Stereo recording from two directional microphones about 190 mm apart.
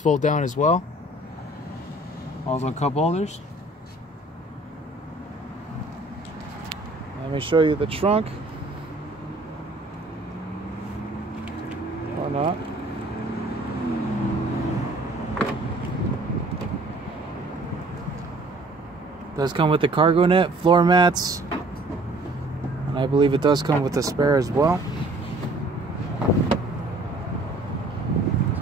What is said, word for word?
Fold down as well. Also cup holders. Let me show you the trunk. Or not. Does come with the cargo net, floor mats, and I believe it does come with a spare as well.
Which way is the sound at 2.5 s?
35° left (ahead or behind).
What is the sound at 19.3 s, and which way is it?
Speech, 25° right (ahead or behind).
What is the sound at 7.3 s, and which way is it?
Speech, 25° right (ahead or behind).